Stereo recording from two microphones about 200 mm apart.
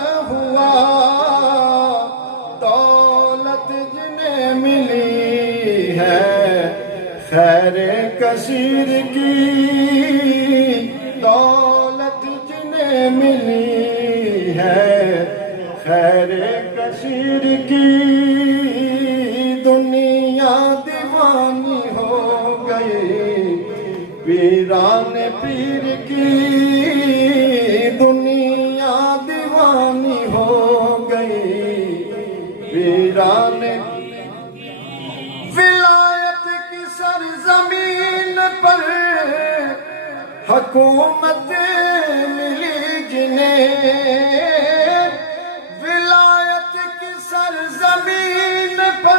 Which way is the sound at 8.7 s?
55° left (ahead or behind).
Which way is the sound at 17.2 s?
55° left (ahead or behind).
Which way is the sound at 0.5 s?
55° left (ahead or behind).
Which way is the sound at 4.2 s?
55° left (ahead or behind).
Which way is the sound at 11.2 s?
55° left (ahead or behind).